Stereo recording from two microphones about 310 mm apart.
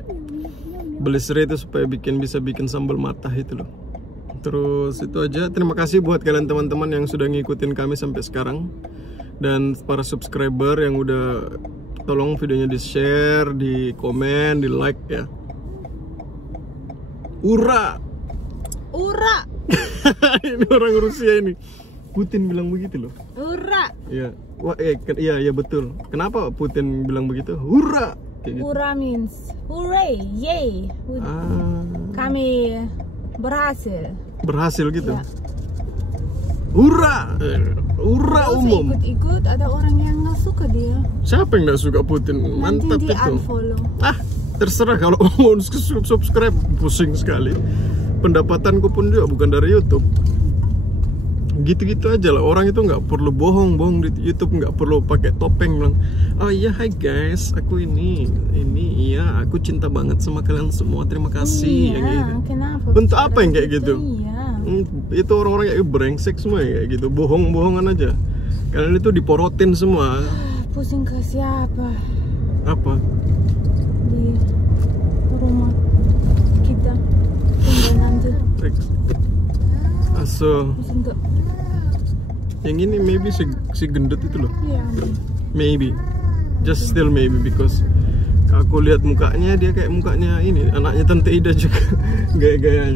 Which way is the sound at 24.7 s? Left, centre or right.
Centre.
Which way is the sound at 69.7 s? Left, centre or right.
Centre.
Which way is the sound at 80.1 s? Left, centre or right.
Centre.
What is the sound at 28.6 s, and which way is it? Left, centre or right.
A woman's voice, centre.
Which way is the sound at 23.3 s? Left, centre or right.
Centre.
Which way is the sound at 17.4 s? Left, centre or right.
Centre.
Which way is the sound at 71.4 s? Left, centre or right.
Centre.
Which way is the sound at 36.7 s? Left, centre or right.
Centre.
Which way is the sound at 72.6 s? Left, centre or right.
Centre.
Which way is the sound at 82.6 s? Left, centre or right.
Centre.